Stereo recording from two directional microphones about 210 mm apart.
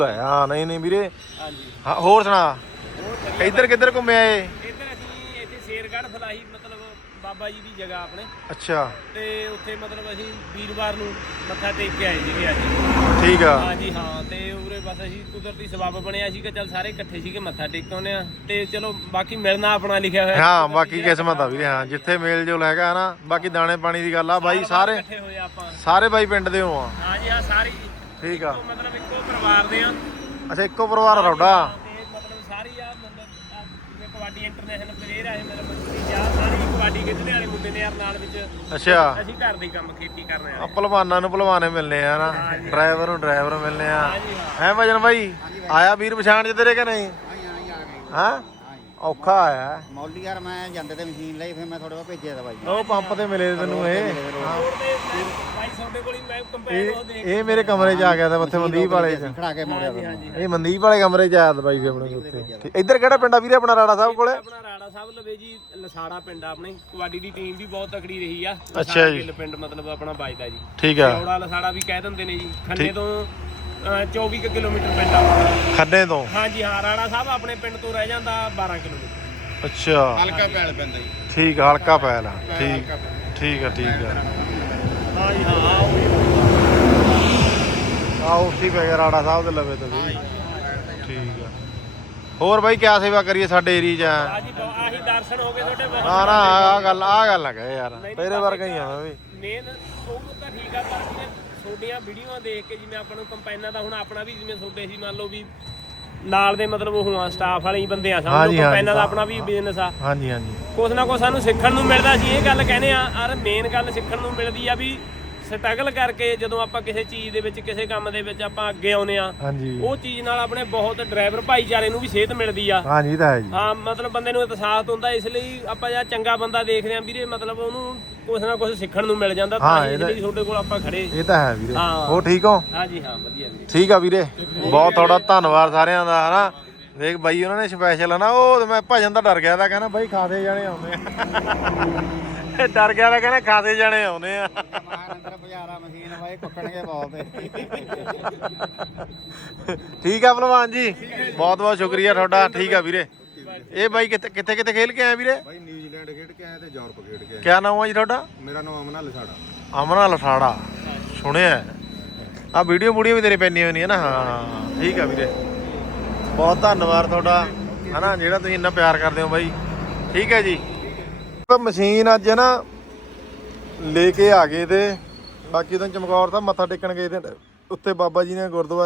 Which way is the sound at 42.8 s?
10° right (ahead or behind).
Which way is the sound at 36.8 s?
50° right (ahead or behind).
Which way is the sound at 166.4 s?
15° right (ahead or behind).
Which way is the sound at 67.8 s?
5° left (ahead or behind).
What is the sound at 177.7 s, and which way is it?
Speech, 10° left (ahead or behind).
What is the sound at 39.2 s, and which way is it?
Speech, 50° right (ahead or behind).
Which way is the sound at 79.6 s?
Centre (ahead or behind).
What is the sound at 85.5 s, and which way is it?
Speech, 45° right (ahead or behind).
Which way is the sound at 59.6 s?
45° left (ahead or behind).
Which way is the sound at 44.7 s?
5° right (ahead or behind).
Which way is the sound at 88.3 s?
15° right (ahead or behind).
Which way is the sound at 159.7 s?
5° left (ahead or behind).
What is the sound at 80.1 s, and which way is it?
Speech, 50° right (ahead or behind).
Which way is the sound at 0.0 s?
5° right (ahead or behind).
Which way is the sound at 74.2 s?
Centre (ahead or behind).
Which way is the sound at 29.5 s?
50° right (ahead or behind).